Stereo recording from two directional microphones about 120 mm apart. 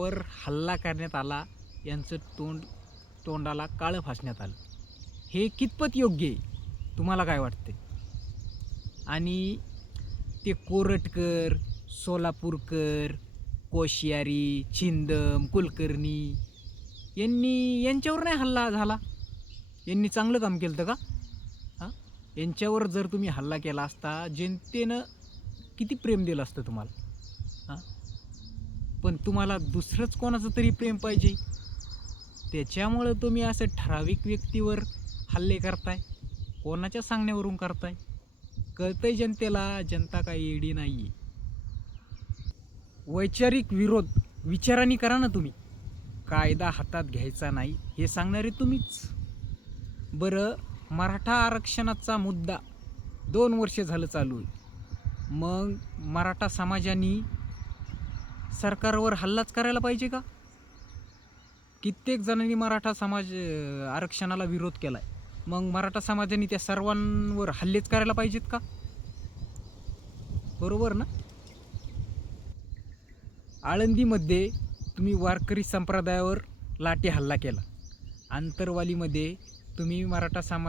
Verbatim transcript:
वर हल्ला करण्यात आला, यांचं तोंड तोंडाला काळं फासण्यात आलं. हे कितपत योग्य आहे, तुम्हाला काय वाटते? आणि ते कोरटकर, सोलापूरकर, कोश्यारी, छिंदम, कुलकर्णी यांनी यांच्यावर नाही हल्ला झाला? यांनी चांगलं काम केलं होतं का? हां, यांच्यावर जर तुम्ही हल्ला केला असता, जनतेनं किती प्रेम दिलं असतं तुम्हाला. हां, पण तुम्हाला दुसरंच कोणाचं तरी प्रेम पाहिजे, त्याच्यामुळं तुम्ही असं ठराविक व्यक्तीवर हल्ले करताय, कोणाच्या सांगण्यावरून करताय? कळतंय जनतेला, जनता काही येडी नाही आहे. वैचारिक विरोध विचारांनी करा ना तुम्ही. कायदा हातात घ्यायचा नाही हे सांगणारे तुम्हीच. बरं, मराठा आरक्षणाचा मुद्दा दोन वर्ष झालं चालू आहे, मग मराठा समाजाने सरकारवर हल्लाच करायला पाहिजे का? कित्येक जणांनी मराठा समाज आरक्षणाला विरोध केला आहे, मग मराठा समाजाने त्या सर्वांवर हल्लेच करायला पाहिजेत का? बरोबर ना? आळंदीमध्ये तुम्ही वारकरी संप्रदायावर लाठी हल्ला केला, आंतरवालीमध्ये तुम्ही मराठा समाज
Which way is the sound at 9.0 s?
10° left (ahead or behind).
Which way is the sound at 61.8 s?
10° left (ahead or behind).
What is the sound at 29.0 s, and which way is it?
Speech, 10° left (ahead or behind).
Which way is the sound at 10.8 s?
15° left (ahead or behind).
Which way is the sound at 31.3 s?
90° left.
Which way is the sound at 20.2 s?
10° left (ahead or behind).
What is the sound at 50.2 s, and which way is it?
Speech, 10° left (ahead or behind).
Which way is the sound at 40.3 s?
10° left (ahead or behind).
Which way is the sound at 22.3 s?
10° left (ahead or behind).